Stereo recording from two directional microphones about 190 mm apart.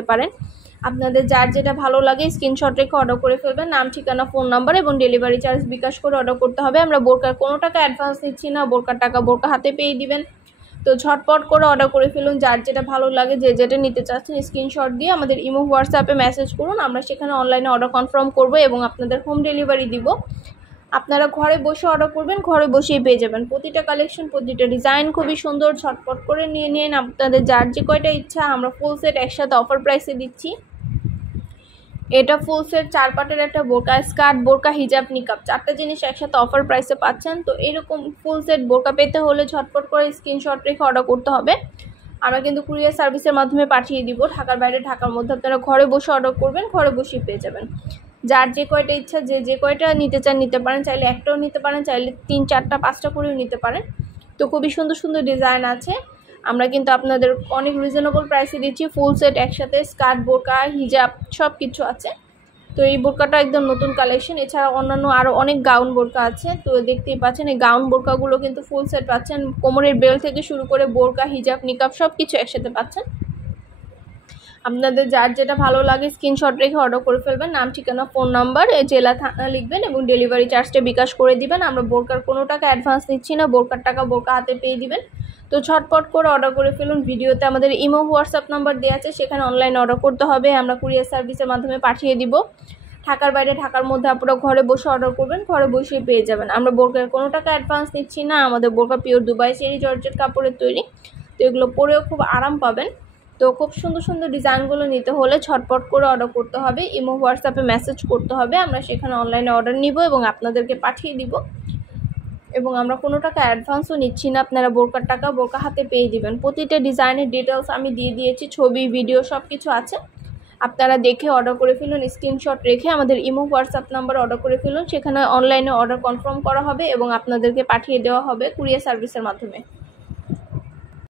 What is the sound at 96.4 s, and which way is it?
A woman's voice, centre (ahead or behind).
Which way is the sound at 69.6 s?
10° left (ahead or behind).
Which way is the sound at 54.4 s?
5° left (ahead or behind).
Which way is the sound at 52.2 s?
5° left (ahead or behind).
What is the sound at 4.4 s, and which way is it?
A woman's voice, 5° left (ahead or behind).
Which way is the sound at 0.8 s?
15° right (ahead or behind).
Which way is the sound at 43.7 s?
5° right (ahead or behind).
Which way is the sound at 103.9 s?
15° right (ahead or behind).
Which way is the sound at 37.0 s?
5° right (ahead or behind).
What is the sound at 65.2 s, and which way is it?
Speech, 5° left (ahead or behind).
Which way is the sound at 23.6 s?
15° right (ahead or behind).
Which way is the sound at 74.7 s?
10° right (ahead or behind).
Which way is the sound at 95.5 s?
20° right (ahead or behind).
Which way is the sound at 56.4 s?
Centre (ahead or behind).